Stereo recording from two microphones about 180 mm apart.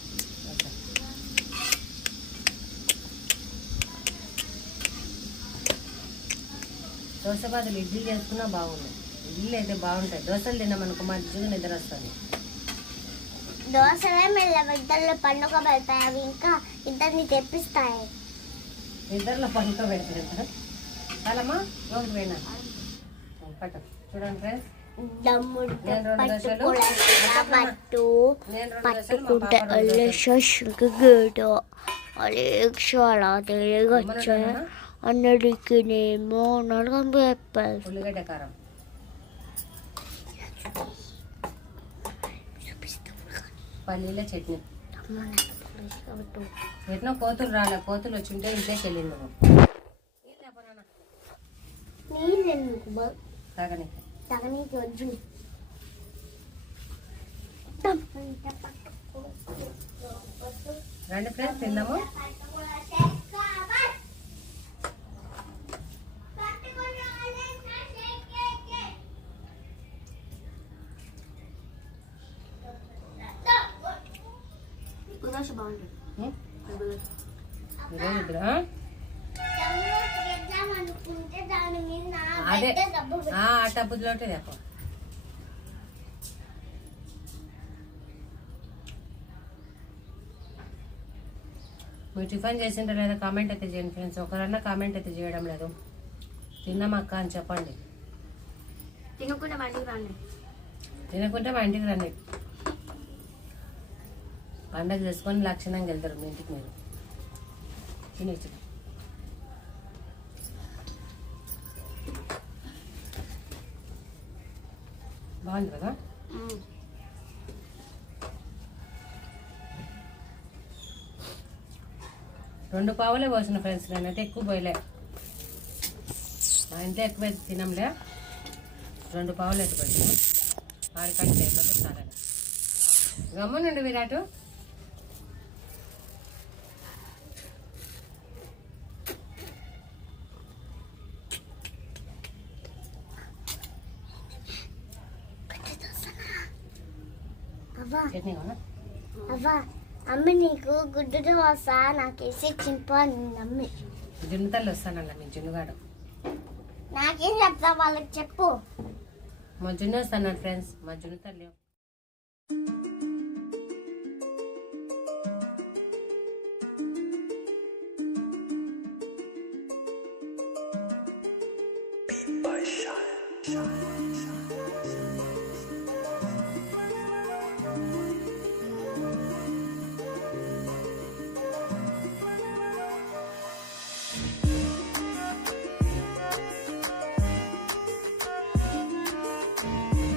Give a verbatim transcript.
దోశ బదులు ఇడ్లీ చేసుకున్నా బాగున్నాయి. ఇడ్లీ అయితే బాగుంటాయి. దోశలు తిన్నామనుకో మంచిగా నిద్ర వస్తుంది. దోశలే మెల్ల ఇద్దరిలో పండుగ పెడతాయి. అవి ఇంకా ఇద్దరిని తెప్పిస్తాయి. ఇద్దరిలో పండుగ పెడతాయి. చాలమ్మా రోజు పోయినా పట్టు. చూడండి ఫ్రెండ్స్, నేను రెండు దోశలు పట్టుకుంటే అలా తెలియగా వచ్చాయి. అన్నడికి నేమో నరకం చెప్పారు. ఉల్లిగడ్డ కారం పల్లీల చట్నీ. ఎట్లా కోతులు రాలే. కోతులు వచ్చింటే ఇంట్లోకి వెళ్ళింది. రండి ఫ్రెండ్స్ తిందాము. అదే ఆ టబ్బులోటే చెప్ప. మీరు టిఫిన్ చేసింటారు లేదా కామెంట్ అయితే చేయండి ఫ్రెండ్స్. ఒకరన్నా కామెంట్ అయితే చేయడం లేదు. తిన్నాం అక్క అని చెప్పండి. తినకుంటే మా ఇంటికి రండి. తినకుంటే మా ఇంటికి రండి. పండగ చేసుకొని లక్షణంగా వెళ్తారు మీ ఇంటికి. మీరు తినేసి బాగుంది కదా. రెండు పావులే పోసిన ఫ్రెండ్స్. నేనైతే ఎక్కువ పోయలే. మా ఇంట్లో ఎక్కువ తినంలే. రెండు పావులు ఎత్తు పెట్టాను. ఆడికాడికి లేకపోతే చాలా గమ్మునండి విరాటు. అవ్వా అమ్మ నీకు గుడ్డుతో వస్తా నాకేసి చింప నమ్మి జున్నుతల్లి వస్తానన్న. మీ జున్నుగాడు నాకేం చెప్తా వాళ్ళకి చెప్పు. మా జున్ను వస్తాను ఫ్రెండ్స్. మా జున్నుతల్లి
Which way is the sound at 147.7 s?
70° left (ahead or behind).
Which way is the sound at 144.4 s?
65° left (ahead or behind).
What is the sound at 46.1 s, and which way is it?
Speech, 65° left (ahead or behind).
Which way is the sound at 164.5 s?
25° right (ahead or behind).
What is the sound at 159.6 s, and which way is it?
A woman's voice, 15° right (ahead or behind).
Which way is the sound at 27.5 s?
65° left (ahead or behind).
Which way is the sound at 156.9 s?
20° left (ahead or behind).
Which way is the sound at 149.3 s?
65° left (ahead or behind).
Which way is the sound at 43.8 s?
20° right (ahead or behind).